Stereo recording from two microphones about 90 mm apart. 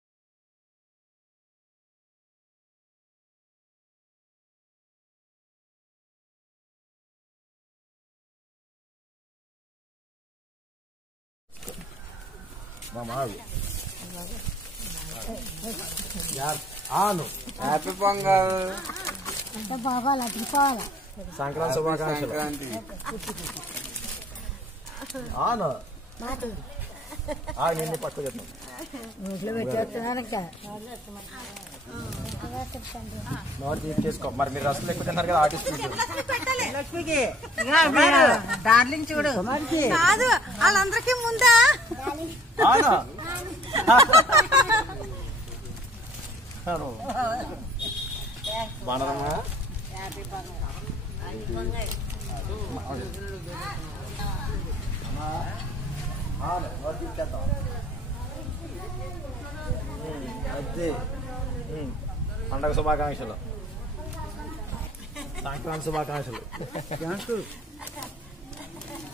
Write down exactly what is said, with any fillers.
Happy pongal Sankranti శుభాకాంక్షలు. నిన్ను పట్టుకు చెప్తాను నోట్ తీసుకో. మరి మీరు రసలు ఎక్కువ తిన్నారు కదా ఆర్టిస్ట్ డార్లింగ్ చూడు కాదు వాళ్ళందరికీ ముందా బాగున్నారమ్మా. అదే పండగ శుభాకాంక్షలు, సంక్రాంతి శుభాకాంక్షలు.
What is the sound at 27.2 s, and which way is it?
Speech, centre (ahead or behind).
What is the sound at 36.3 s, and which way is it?
Speech, 5° right (ahead or behind).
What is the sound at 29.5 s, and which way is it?
Speech, 30° left (ahead or behind).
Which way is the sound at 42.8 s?
20° right (ahead or behind).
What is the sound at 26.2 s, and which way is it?
Speech, 20° left (ahead or behind).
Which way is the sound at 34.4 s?
10° right (ahead or behind).